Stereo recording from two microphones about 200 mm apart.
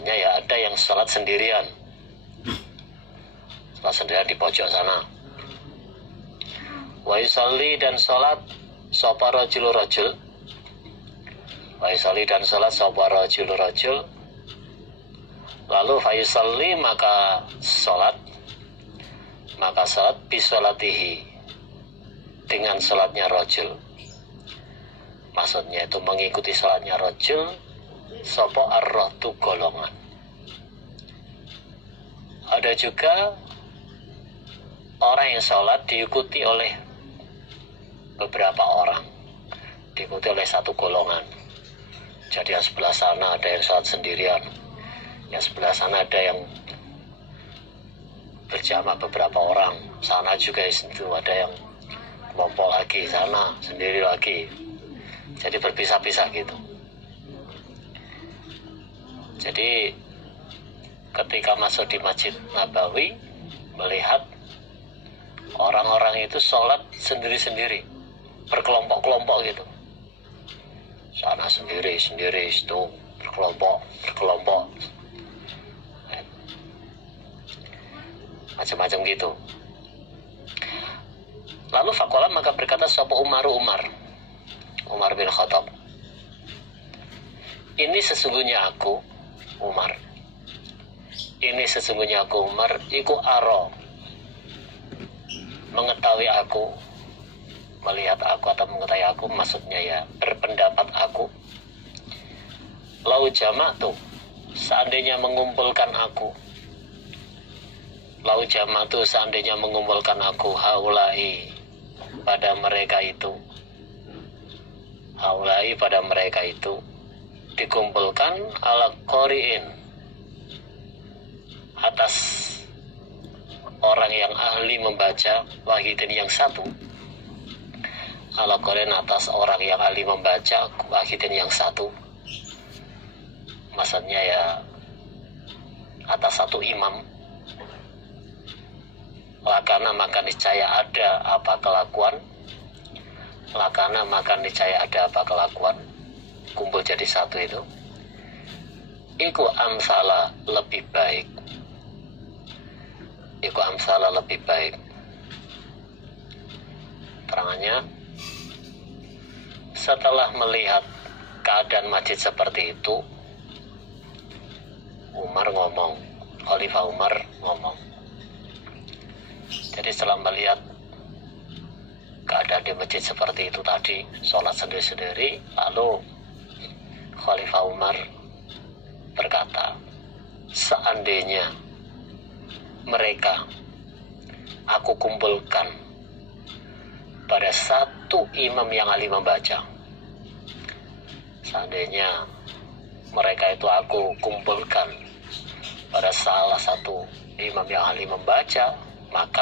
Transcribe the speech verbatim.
Ya, ada yang sholat sendirian. Sholat sendirian di pojok sana. Wa yusalli dan sholat sapa rajul rajul. Wa yusalli dan sholat sapa rajul rajul. Lalu fa yusalli maka sholat maka sholat bisolatihi dengan sholatnya rajul. Maksudnya itu mengikuti sholatnya rajul sapa ar-rahtu golongan. Ada juga orang yang sholat diikuti oleh beberapa orang, diikuti oleh satu golongan. Jadi yang sebelah sana ada yang sholat sendirian, yang sebelah sana ada yang berjamaah beberapa orang, sana juga itu ada yang kelompok lagi, sana sendiri lagi. Jadi berpisah-pisah gitu. Jadi ketika masuk di Masjid Nabawi, melihat orang-orang itu sholat sendiri-sendiri, berkelompok-kelompok gitu. Sana sendiri-sendiri, itu berkelompok, berkelompok. Macam-macam gitu. Lalu faqala maka berkata sapa Umaru Umar, Umar bin Khattab, ini sesungguhnya aku Umar, ini sesungguhnya aku Umar, iku aro, mengetahui aku, melihat aku atau mengetahui aku, maksudnya ya berpendapat aku, lau jama'tu, seandainya mengumpulkan aku, lau jama'tu, seandainya mengumpulkan aku, haulai, pada mereka itu, haulai pada mereka itu, dikumpulkan ala qori'in, atas orang yang ahli membaca, wahidin yang satu, ala qori'in atas orang yang ahli membaca, wahidin yang satu, maksudnya ya atas satu imam, lakana maka niscaya ada apa kelakuan, lakana maka niscaya ada apa kelakuan, kumpul jadi satu itu, iku amsala lebih baik, iku amsala lebih baik. Terangannya, setelah melihat keadaan masjid seperti itu, Umar ngomong, Khalifah Umar ngomong. Jadi setelah melihat keadaan di masjid seperti itu tadi, sholat sendiri-sendiri, lalu Khalifah Umar berkata, seandainya mereka aku kumpulkan pada satu imam yang ahli membaca, seandainya mereka itu aku kumpulkan pada salah satu imam yang ahli membaca, maka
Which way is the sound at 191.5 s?
55° right (ahead or behind).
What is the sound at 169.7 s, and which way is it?
Speech, 55° right (ahead or behind).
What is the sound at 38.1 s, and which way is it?
Speech, 60° right (ahead or behind).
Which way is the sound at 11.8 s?
55° right (ahead or behind).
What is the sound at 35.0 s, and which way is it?
Speech, 60° right (ahead or behind).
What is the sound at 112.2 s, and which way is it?
Speech, 55° right (ahead or behind).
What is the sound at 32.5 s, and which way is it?
Speech, 55° right (ahead or behind).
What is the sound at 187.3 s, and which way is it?
Speech, 60° right (ahead or behind).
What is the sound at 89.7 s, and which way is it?
Speech, 55° right (ahead or behind).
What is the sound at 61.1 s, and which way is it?
Speech, 55° right (ahead or behind).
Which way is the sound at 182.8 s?
60° right (ahead or behind).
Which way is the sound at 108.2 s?
55° right (ahead or behind).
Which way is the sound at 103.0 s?
55° right (ahead or behind).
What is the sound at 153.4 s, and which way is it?
Speech, 60° right (ahead or behind).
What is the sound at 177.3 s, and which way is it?
Radio, 60° right (ahead or behind).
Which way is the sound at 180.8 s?
60° right (ahead or behind).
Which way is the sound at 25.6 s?
60° right (ahead or behind).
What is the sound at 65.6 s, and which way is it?
Speech, 60° right (ahead or behind).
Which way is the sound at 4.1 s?
60° right (ahead or behind).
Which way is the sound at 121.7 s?
60° right (ahead or behind).